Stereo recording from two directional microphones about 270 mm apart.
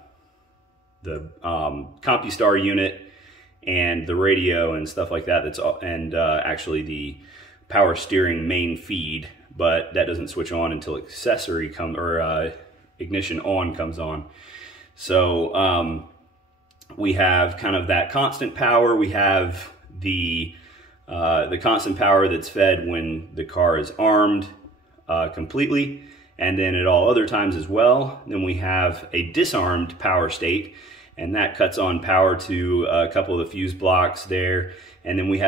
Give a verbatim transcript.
the um, CompuStar unit and the radio and stuff like that. That's all, and uh, actually the power steering main feed, but that doesn't switch on until accessory come or uh, ignition on comes on. So um, we have kind of that constant power. We have the uh, the constant power that's fed when the car is armed uh, completely, and then at all other times as well. Then we have a disarmed power state, and that cuts on power to a couple of the fuse blocks there. And then we have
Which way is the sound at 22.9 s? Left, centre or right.
Centre.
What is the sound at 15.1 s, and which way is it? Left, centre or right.
Speech, left.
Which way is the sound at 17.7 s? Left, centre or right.
Centre.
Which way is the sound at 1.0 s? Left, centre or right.
Centre.